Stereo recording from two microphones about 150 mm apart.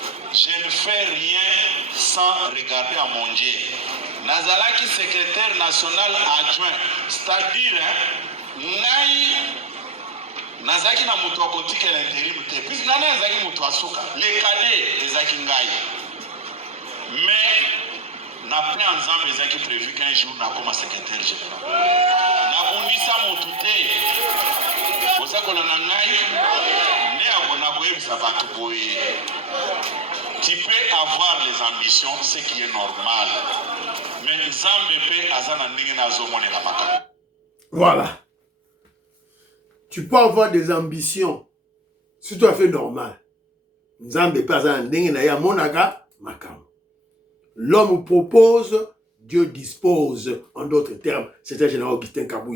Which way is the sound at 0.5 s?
45° right (ahead or behind).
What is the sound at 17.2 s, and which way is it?
A man's voice, 40° right (ahead or behind).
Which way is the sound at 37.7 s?
Centre (ahead or behind).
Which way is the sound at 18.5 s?
40° right (ahead or behind).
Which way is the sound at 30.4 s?
40° right (ahead or behind).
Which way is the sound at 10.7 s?
40° right (ahead or behind).